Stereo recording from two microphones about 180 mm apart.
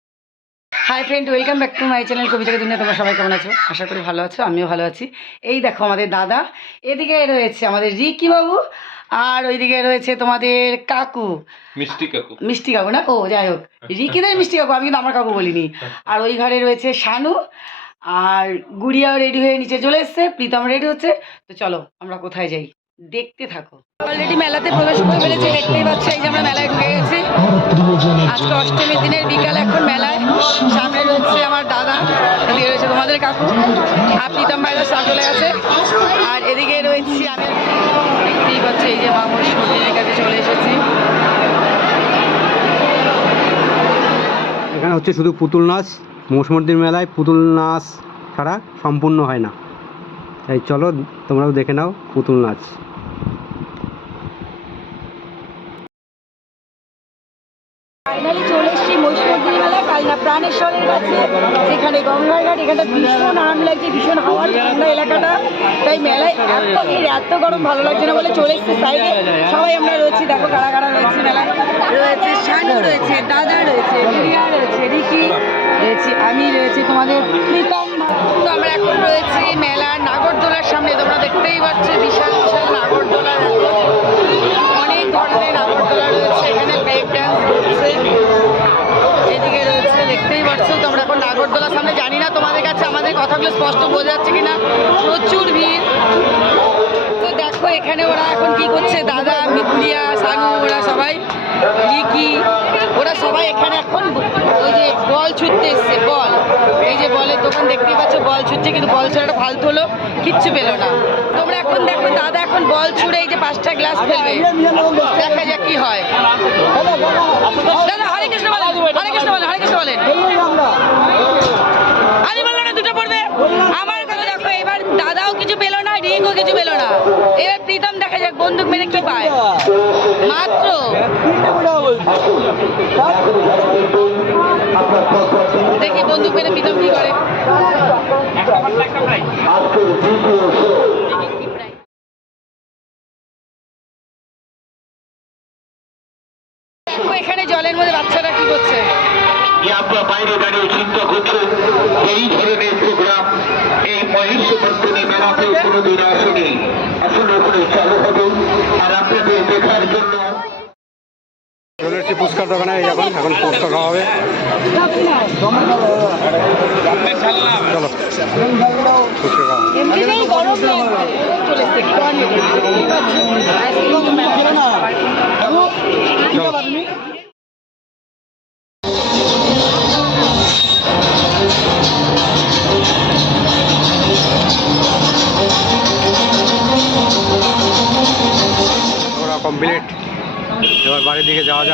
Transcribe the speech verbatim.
High friend welcome back to my channel कविता दुनिया। तुम्हारा सबाई केमन आछो? आशा करी भालो आछो, आमिও भालो आछि। এই দেখো আমাদের দাদা, এদিকে রয়েছে আমাদের রিকি বাবু, আর ওইদিকে রয়েছে তোমাদের কাকু, মিষ্টি কাকু। মিষ্টি কাকু না, ও যাই হোক রিকিদের মিষ্টি কাকু, আমি কিন্তু আমার কাকু বলিনি। আর ওই ঘরে রয়েছে শানু, আর গুড়িয়াও রেডি হয়ে নিচে চলে এসছে, প্রীতম রেডি হচ্ছে। তো চলো আমরা কোথায় যাই দেখতে থাকো। অলরেডি মেলাতে প্রবেশ করে ফেলেছে, দেখতেই পাচ্ছ। এই যে আমরা মেলায় ঢুকে গেছি। আজকে অষ্টমীর দিনের বিকাল, এখন মেলায়। সামনে রয়েছে আমার দাদা, এদিকে রয়েছে তোমাদের কাকু, আর প্রীতম ভাইরা সব চলে গেছে। আর এদিকে রয়েছি আমি, দেখতেই পাচ্ছ। এই যে মামুর মন্দিরের কাছে চলে এসেছি। এখানে হচ্ছে শুধু পুতুল নাচ। মৌসমুদ্দির মেলায় পুতুল নাচ ছাড়া সম্পূর্ণ হয় না, তাই চলো তোমরাও দেখে নাও পুতুল নাচ। ফাইনালি চলে এসেছি মৌসমুদ্দির মেলায়, কালনা প্রাণেশ্বরের কাছে, যেখানে গঙ্গার ঘাট। এখানটা ভীষণ আরাম লাগছে, ভীষণ হাওয়ার ঠান্ডা এলাকাটা। তাই মেলায় এত ভিড়, এত গরম, ভালো লাগছে না বলে চলে এসেছি সাইডে। সবাই আমরা রয়েছি, দেখো কারা কারা রয়েছে মেলায়। রয়েছে শানু, রয়েছে দাদা, রয়েছে রিয়া, রয়েছে রিকি, রয়েছি আমি, রয়েছে তোমাদের প্রীতম। তো আমরা এখন রয়েছি মেলার নাগরদোলার সামনে। তোমরা দেখতেই পাচ্ছ বিশাল বিশাল নাগরদোলা, অনেক ধরনের নাগরদোলা রয়েছে এখানে, ব্রেক ডান্স করছে। এদিকে রয়েছে, দেখতেই পাচ্ছ তোমরা এখন নাগরদোলার সামনে। জানি না তোমাদের কাছে আমাদের কথাগুলো স্পষ্ট বোঝা যাচ্ছে কিনা, প্রচুর ভিড়। তো দেখো এখানে ওরা এখন কি করছে, দাদা, মিকুলিয়া, শানু, ওরা সবাই, রিকি, ওরা সবাই এখানে এখন ওই যে বল ছুটতে এসছে। বল, এই যে বলের দোকান দেখতেই পাচ্ছ, বল ছুটছে, কিন্তু বল ছাড়াটা ফালতু হলো, কিচ্ছু পেলো না। তোমরা এখন দেখো দাদা এখন বল ছুড়ে এই যে পাঁচটা গ্লাস ফেলবে, দেখা যাক কি হয়। দাদা হরে কৃষ্ণ বলেন, হরে কৃষ্ণ বলেন, হরে কৃষ্ণ বলেন। আমি বললাম না দুটো পড়বে, আমার কথা দেখো। এবার দাদাও কিছু পেলো না, রিকও কিছু পেলো না। এবার প্রীতম দেখা যাক বন্দুক মেরে কি পায়। মাত্র দেখি বন্দুক মেরে প্রীতম কি করে। এখানে জলের মধ্যে বাচ্চারা কি করছে, আমরা বাইরে দাঁড়িয়ে চিন্তা করছে এই ধরনের প্রোগ্রাম এই মহিষমর্দিনী মেলাতে কোনোদিন আসেনি। আসলে ওখানে চালু হবে, আর আপনাদের দেখার জন্য চলে এসেছি পুষ্কার দোকানে। এখন এখন পুষ্কা খাওয়া হবে, চলো পুষ্কা খাওয়া। কমপ্লিট, এবার বাড়ির দিকে যাওয়া যায়।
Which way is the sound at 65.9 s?
35° right (ahead or behind).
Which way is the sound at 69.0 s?
45° left (ahead or behind).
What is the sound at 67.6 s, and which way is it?
Speech, 5° right (ahead or behind).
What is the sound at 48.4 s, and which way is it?
Speech, 15° left (ahead or behind).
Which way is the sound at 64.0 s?
40° left (ahead or behind).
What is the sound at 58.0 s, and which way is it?
Chatter, 5° right (ahead or behind).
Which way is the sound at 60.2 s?
30° right (ahead or behind).